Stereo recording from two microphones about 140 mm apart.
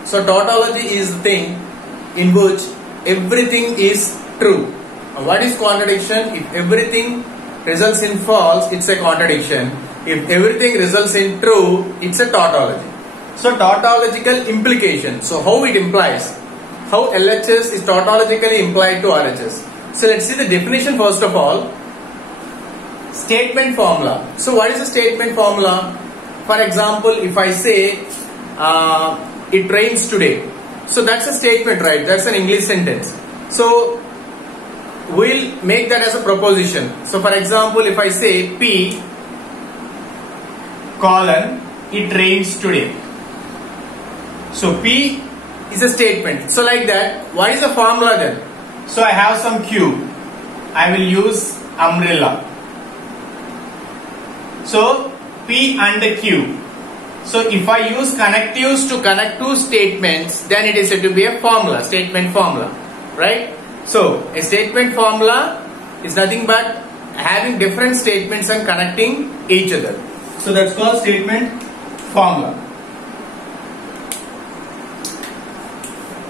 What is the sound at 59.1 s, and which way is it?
Speech, 10° left (ahead or behind).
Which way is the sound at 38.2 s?
15° left (ahead or behind).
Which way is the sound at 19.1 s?
15° left (ahead or behind).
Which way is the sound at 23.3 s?
20° left (ahead or behind).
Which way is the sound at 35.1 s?
15° left (ahead or behind).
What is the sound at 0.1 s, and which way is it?
A man's voice, 15° left (ahead or behind).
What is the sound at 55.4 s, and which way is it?
A man's voice, centre (ahead or behind).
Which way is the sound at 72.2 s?
Centre (ahead or behind).